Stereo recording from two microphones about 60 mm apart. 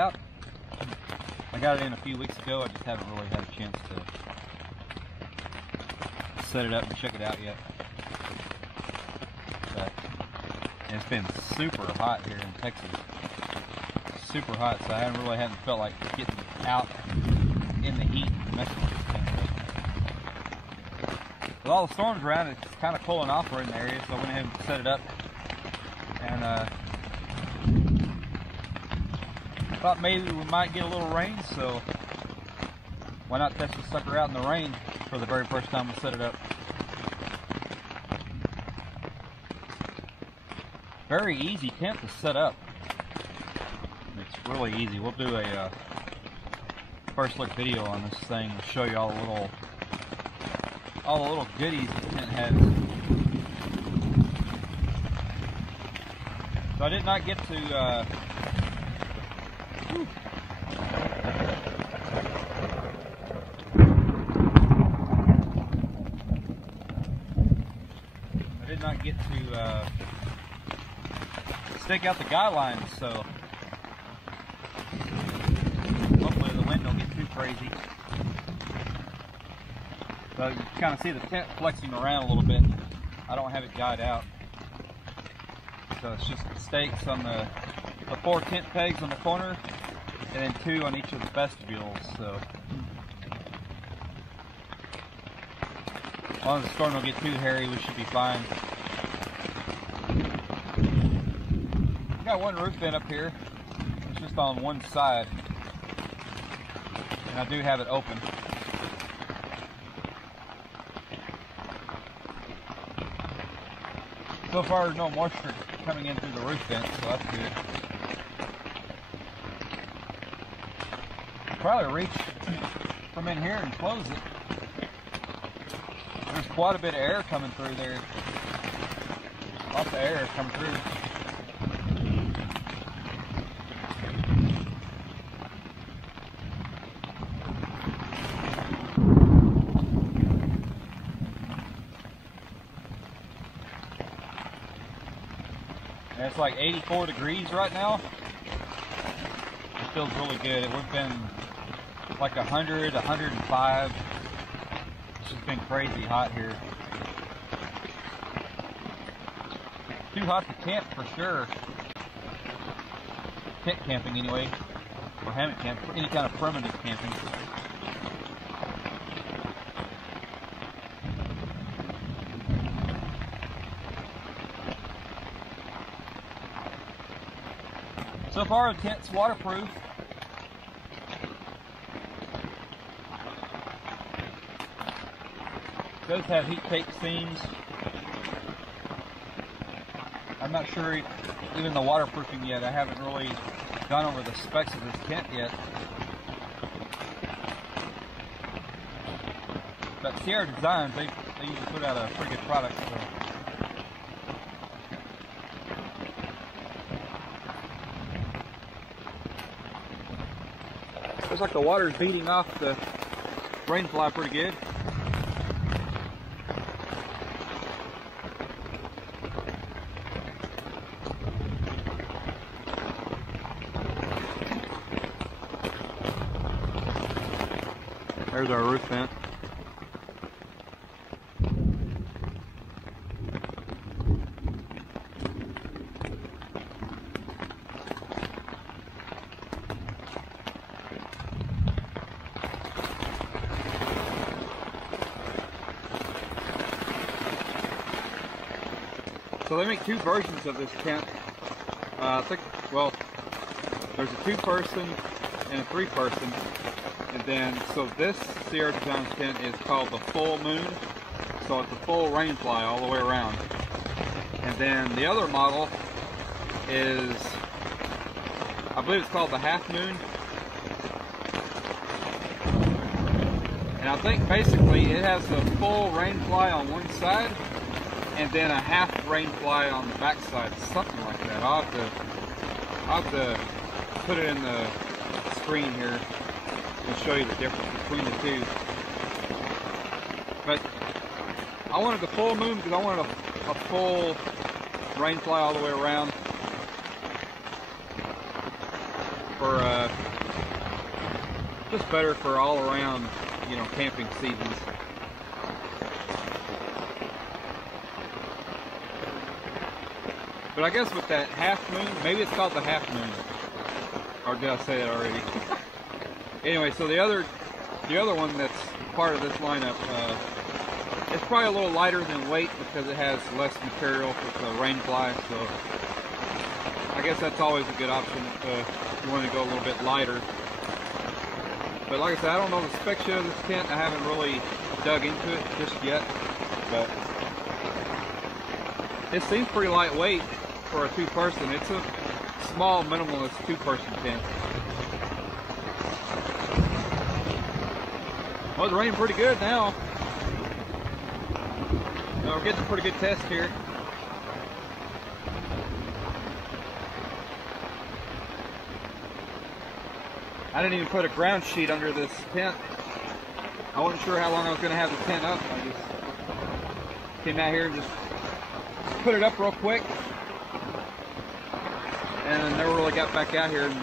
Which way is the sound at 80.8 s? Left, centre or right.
Centre.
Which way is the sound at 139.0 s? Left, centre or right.
Right.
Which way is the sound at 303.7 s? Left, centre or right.
Centre.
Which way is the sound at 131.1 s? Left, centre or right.
Centre.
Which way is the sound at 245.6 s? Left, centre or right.
Left.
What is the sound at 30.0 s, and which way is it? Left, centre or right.
Speech, centre.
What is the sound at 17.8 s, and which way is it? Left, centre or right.
Speech, centre.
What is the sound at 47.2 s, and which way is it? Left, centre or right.
Speech, centre.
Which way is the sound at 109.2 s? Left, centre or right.
Centre.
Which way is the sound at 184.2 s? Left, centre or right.
Centre.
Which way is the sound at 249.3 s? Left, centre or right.
Centre.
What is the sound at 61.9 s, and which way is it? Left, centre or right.
Vehicle, centre.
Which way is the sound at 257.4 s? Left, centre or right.
Centre.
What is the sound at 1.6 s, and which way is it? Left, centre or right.
Speech, centre.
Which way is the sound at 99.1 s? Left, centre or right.
Centre.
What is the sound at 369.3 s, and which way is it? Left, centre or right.
Speech, centre.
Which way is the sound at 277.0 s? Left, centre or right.
Centre.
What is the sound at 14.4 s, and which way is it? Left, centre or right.
Speech, centre.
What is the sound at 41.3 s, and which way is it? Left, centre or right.
Speech, centre.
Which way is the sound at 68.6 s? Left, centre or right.
Centre.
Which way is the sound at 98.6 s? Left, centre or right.
Centre.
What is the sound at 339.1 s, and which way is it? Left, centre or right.
Speech, centre.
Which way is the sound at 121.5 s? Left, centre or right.
Centre.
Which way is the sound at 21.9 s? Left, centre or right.
Centre.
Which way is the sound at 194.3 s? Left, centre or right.
Centre.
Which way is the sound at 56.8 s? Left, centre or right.
Centre.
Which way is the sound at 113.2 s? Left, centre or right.
Centre.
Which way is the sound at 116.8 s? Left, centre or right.
Centre.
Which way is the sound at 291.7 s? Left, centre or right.
Centre.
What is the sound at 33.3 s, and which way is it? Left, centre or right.
Speech, centre.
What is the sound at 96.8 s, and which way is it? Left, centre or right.
Speech, centre.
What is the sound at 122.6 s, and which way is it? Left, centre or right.
Speech, right.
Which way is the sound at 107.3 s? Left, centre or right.
Centre.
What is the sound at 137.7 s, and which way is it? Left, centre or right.
Boat, right.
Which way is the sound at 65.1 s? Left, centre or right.
Right.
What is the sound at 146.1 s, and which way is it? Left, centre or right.
Speech, centre.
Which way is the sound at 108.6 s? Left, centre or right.
Right.